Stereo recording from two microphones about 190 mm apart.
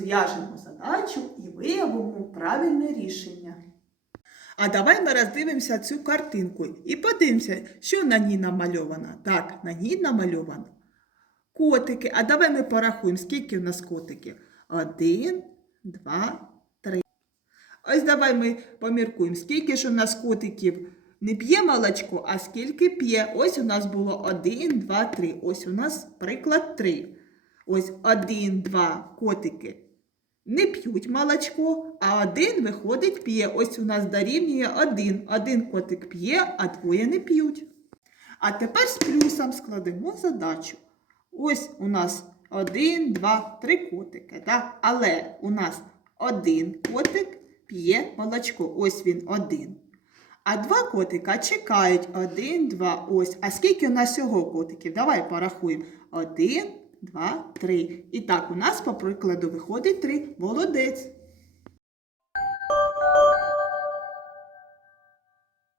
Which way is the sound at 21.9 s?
60° left (ahead or behind).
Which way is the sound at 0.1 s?
5° left (ahead or behind).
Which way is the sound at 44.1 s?
60° left (ahead or behind).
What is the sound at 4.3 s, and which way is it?
A woman's voice, 60° left (ahead or behind).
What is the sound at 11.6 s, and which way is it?
A woman's voice, 65° left (ahead or behind).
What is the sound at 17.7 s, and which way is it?
A woman's voice, 65° left (ahead or behind).